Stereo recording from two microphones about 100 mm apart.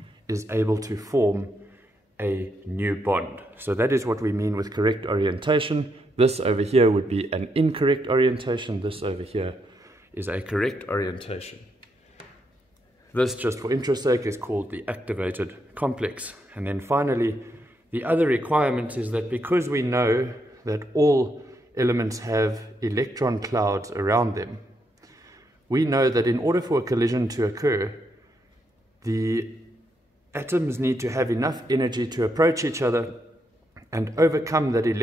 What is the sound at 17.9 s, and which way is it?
A man's voice, 20° right (ahead or behind).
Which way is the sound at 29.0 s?
35° right (ahead or behind).